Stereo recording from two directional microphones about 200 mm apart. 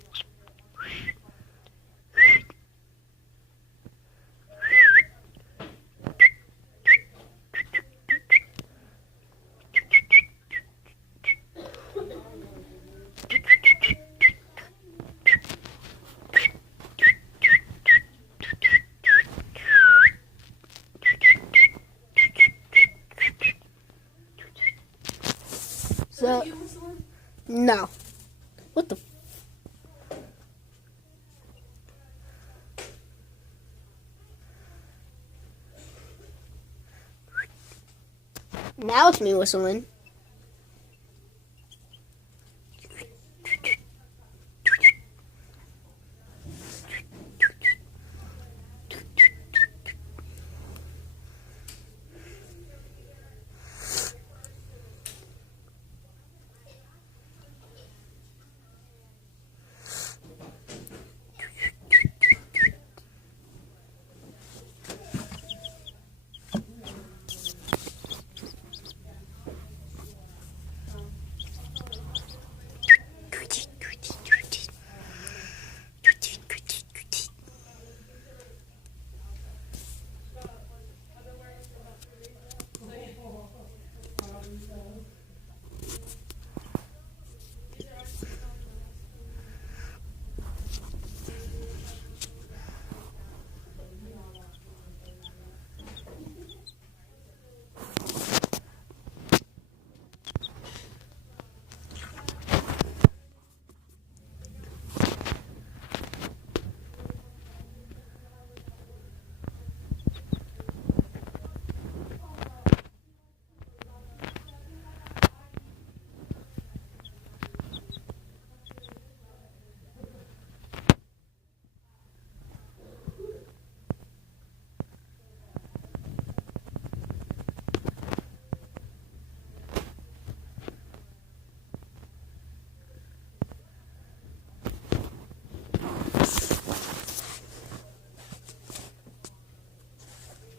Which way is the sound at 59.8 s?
15° left (ahead or behind).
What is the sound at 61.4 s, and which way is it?
Whistling, 15° left (ahead or behind).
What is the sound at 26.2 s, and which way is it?
Speech, 10° left (ahead or behind).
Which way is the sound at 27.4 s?
15° left (ahead or behind).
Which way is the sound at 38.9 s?
Centre (ahead or behind).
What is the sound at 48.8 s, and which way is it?
Whistle, 25° left (ahead or behind).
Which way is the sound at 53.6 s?
15° left (ahead or behind).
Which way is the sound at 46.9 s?
5° left (ahead or behind).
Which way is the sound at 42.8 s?
10° left (ahead or behind).